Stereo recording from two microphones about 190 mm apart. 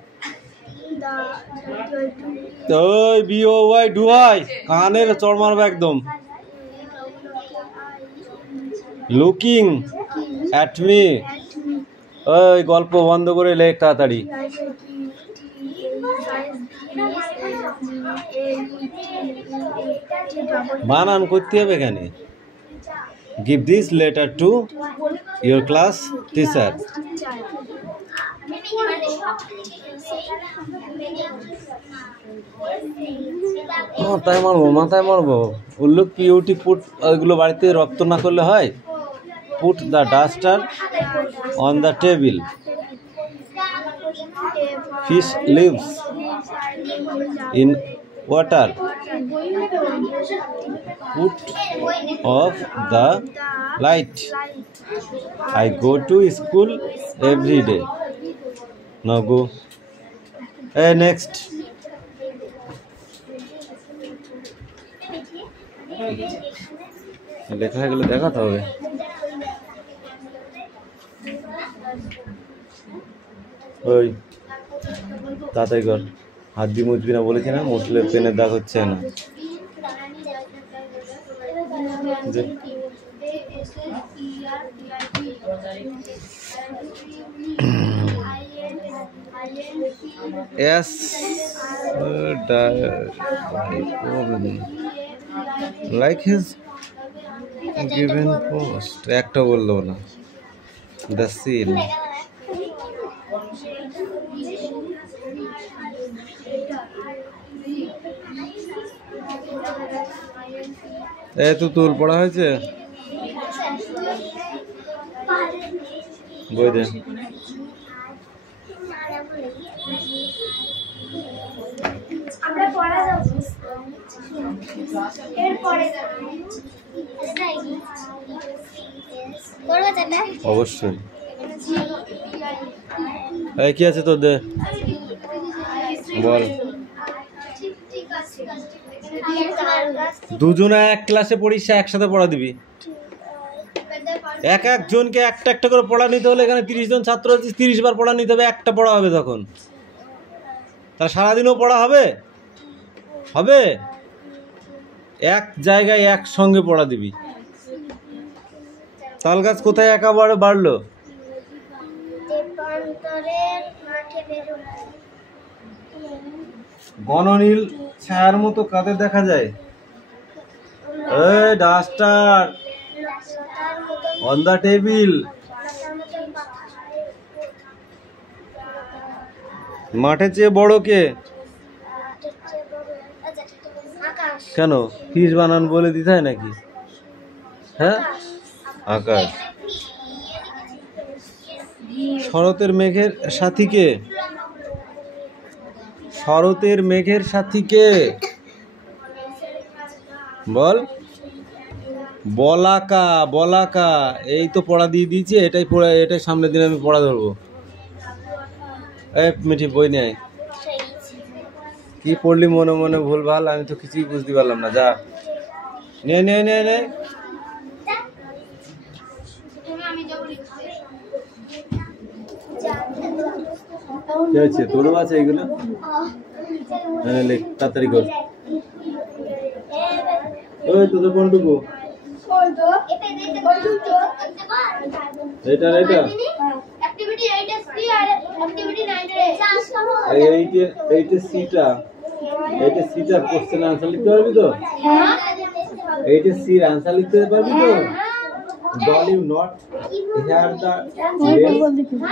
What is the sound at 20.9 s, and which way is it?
Speech, 30° right (ahead or behind).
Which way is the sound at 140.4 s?
45° right (ahead or behind).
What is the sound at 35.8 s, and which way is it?
Speech, 25° right (ahead or behind).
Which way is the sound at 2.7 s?
35° right (ahead or behind).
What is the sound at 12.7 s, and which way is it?
Speech, 30° right (ahead or behind).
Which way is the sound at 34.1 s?
15° right (ahead or behind).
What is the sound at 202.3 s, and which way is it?
Speech, 30° right (ahead or behind).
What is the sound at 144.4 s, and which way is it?
A man's voice, 35° right (ahead or behind).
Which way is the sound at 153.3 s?
30° right (ahead or behind).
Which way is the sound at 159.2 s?
35° right (ahead or behind).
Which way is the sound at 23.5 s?
35° right (ahead or behind).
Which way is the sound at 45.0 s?
25° right (ahead or behind).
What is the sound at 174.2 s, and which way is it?
Mantra, 20° left (ahead or behind).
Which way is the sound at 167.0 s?
10° left (ahead or behind).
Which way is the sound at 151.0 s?
35° right (ahead or behind).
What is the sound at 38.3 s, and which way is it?
Speech, 20° right (ahead or behind).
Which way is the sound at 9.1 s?
30° right (ahead or behind).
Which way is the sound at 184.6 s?
15° left (ahead or behind).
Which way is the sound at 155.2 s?
25° right (ahead or behind).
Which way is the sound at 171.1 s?
15° left (ahead or behind).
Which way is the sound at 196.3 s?
15° right (ahead or behind).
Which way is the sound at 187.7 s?
15° left (ahead or behind).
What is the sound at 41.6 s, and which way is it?
A man's voice, 30° right (ahead or behind).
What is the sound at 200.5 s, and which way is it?
A man's voice, 25° right (ahead or behind).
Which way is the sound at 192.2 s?
35° right (ahead or behind).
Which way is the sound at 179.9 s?
5° right (ahead or behind).